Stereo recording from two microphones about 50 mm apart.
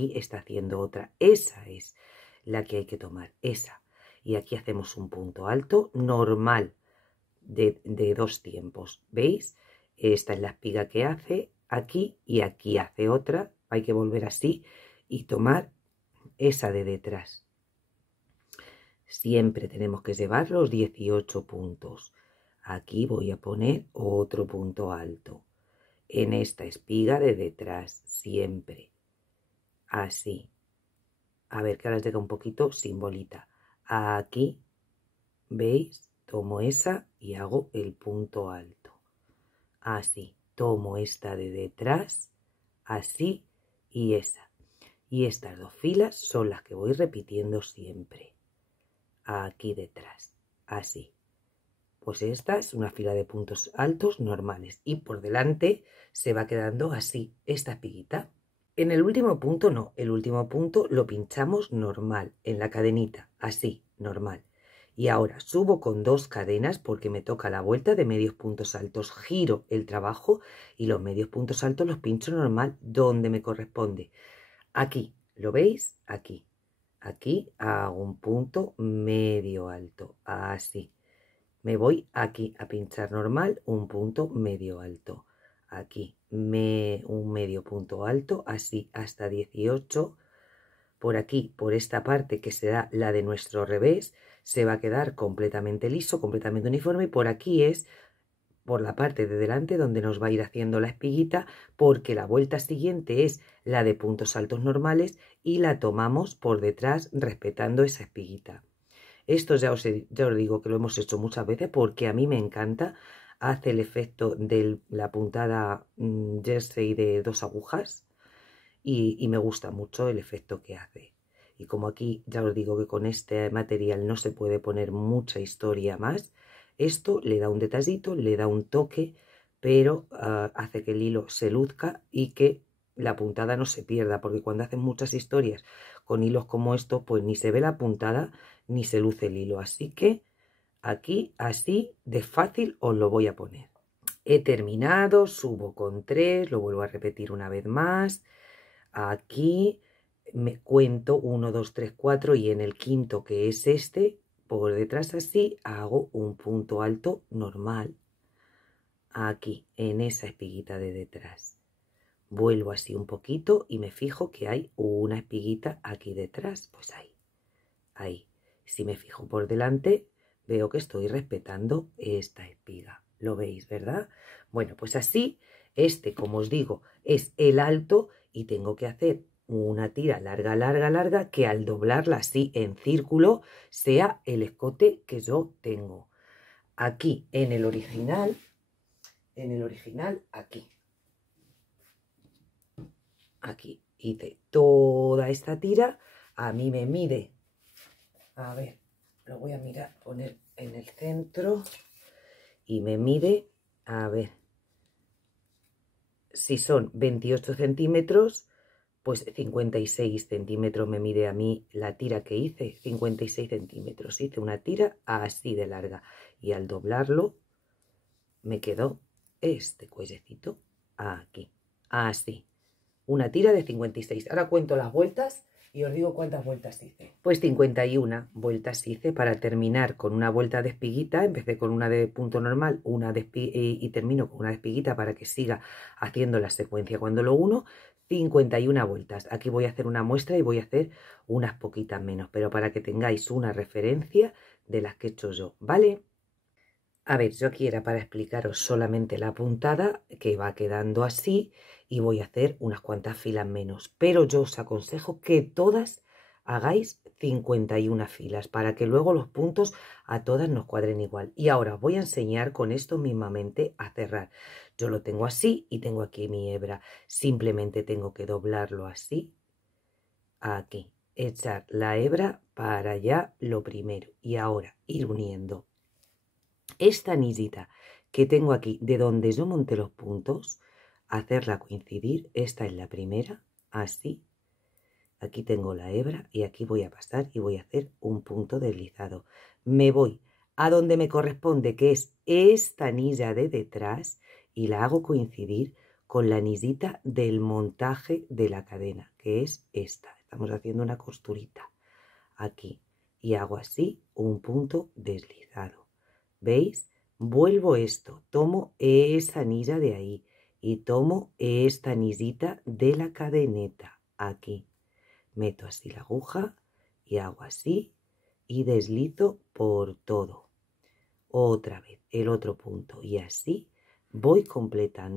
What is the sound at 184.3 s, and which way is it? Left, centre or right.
Speech, left.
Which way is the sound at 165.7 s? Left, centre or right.
Centre.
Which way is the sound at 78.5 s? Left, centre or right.
Centre.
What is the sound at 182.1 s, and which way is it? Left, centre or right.
Speech, centre.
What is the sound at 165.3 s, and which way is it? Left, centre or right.
Speech, left.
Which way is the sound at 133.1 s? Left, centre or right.
Centre.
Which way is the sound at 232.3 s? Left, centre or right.
Left.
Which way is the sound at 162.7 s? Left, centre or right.
Left.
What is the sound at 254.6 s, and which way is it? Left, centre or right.
Speech, right.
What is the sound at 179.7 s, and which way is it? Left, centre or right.
Speech, right.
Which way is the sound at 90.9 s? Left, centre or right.
Left.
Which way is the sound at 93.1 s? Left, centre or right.
Centre.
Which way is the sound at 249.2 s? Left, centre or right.
Right.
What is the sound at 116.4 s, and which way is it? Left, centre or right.
Speech, left.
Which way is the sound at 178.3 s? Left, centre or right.
Centre.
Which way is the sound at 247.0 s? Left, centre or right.
Centre.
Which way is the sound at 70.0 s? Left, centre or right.
Centre.